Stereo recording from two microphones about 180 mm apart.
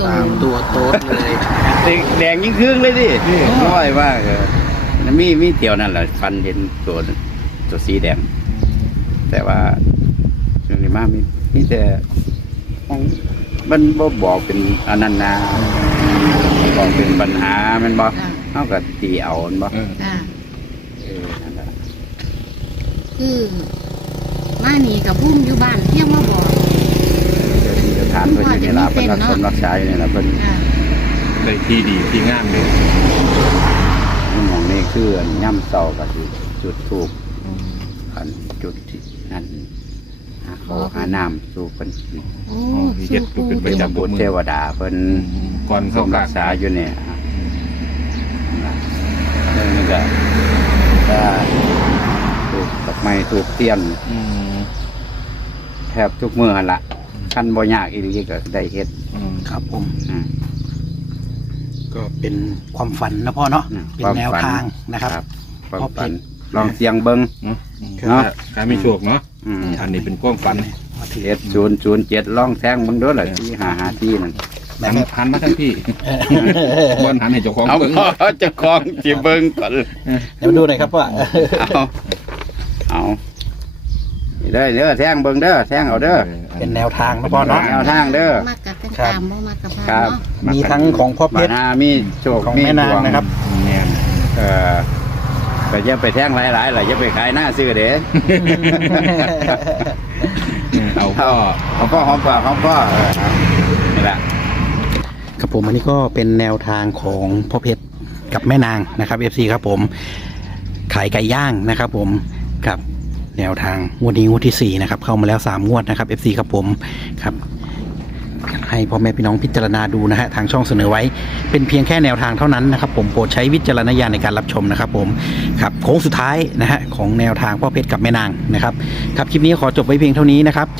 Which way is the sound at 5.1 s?
10° left (ahead or behind).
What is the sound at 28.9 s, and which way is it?
Speech, 60° right (ahead or behind).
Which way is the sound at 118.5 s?
10° left (ahead or behind).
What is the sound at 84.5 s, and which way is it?
Speech, 15° left (ahead or behind).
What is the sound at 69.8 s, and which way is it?
Speech, 55° left (ahead or behind).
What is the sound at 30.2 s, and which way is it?
Vehicle, 60° right (ahead or behind).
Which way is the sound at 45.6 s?
55° left (ahead or behind).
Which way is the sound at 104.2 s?
55° right (ahead or behind).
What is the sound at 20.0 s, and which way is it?
Speech, 65° right (ahead or behind).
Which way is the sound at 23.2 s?
65° right (ahead or behind).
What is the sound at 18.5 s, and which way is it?
Speech, 10° left (ahead or behind).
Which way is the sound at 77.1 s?
55° left (ahead or behind).